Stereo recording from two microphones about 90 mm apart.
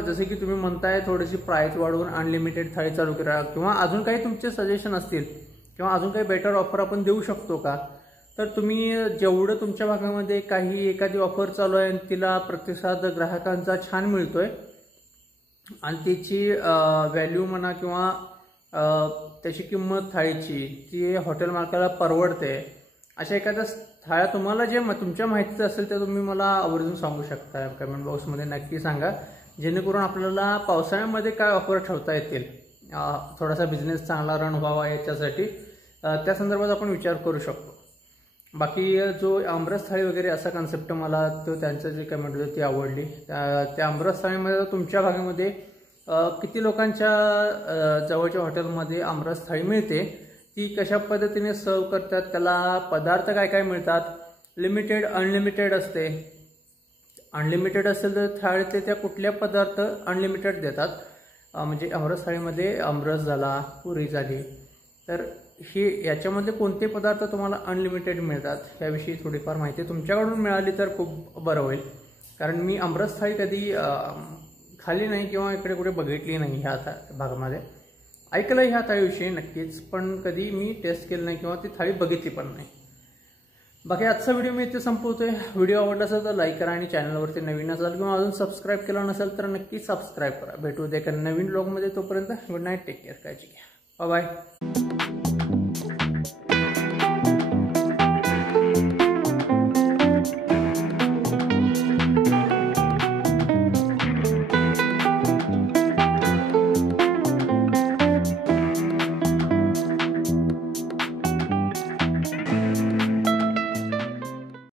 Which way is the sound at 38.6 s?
40° left (ahead or behind).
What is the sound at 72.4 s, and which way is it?
A man's voice, 30° left (ahead or behind).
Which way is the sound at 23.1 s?
30° left (ahead or behind).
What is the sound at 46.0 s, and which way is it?
Speech, 40° left (ahead or behind).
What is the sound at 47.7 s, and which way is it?
Speech, 40° left (ahead or behind).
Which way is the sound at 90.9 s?
30° left (ahead or behind).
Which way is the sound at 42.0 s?
40° left (ahead or behind).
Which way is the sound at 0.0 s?
25° left (ahead or behind).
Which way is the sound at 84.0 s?
40° left (ahead or behind).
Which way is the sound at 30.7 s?
35° left (ahead or behind).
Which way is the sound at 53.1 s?
25° left (ahead or behind).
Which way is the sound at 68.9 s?
35° left (ahead or behind).